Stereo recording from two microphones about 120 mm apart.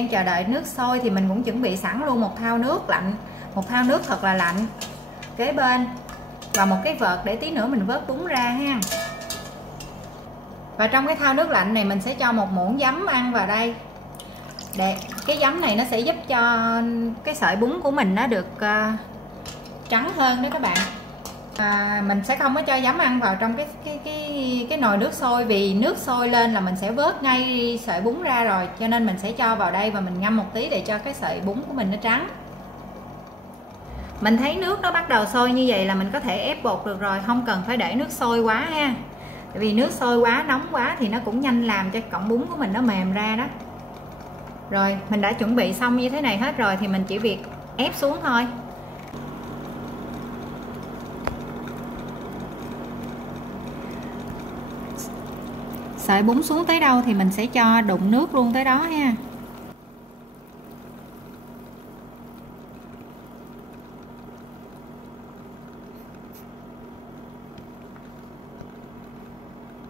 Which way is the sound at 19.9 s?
50° right (ahead or behind).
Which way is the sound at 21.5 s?
40° right (ahead or behind).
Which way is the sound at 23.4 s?
35° right (ahead or behind).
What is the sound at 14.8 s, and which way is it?
Speech, 35° right (ahead or behind).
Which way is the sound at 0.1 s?
25° right (ahead or behind).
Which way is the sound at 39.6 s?
20° right (ahead or behind).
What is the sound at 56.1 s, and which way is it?
A woman's voice, 70° right (ahead or behind).